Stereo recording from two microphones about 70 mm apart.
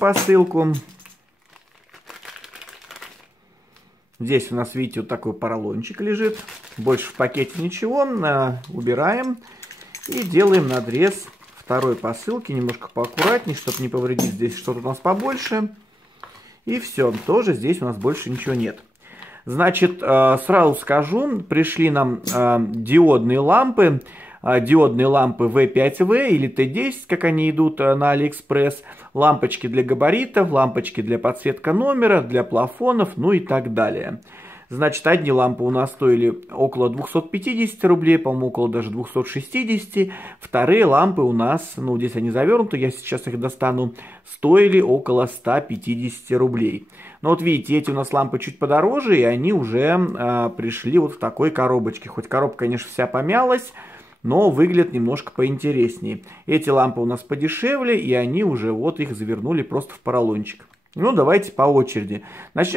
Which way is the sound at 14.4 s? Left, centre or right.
Right.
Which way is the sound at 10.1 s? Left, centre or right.
Right.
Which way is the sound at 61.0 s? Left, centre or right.
Right.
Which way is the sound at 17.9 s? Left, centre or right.
Right.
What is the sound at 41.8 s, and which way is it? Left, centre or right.
Speech, right.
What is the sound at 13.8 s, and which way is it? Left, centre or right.
Speech, right.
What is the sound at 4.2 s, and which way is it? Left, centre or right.
Speech, right.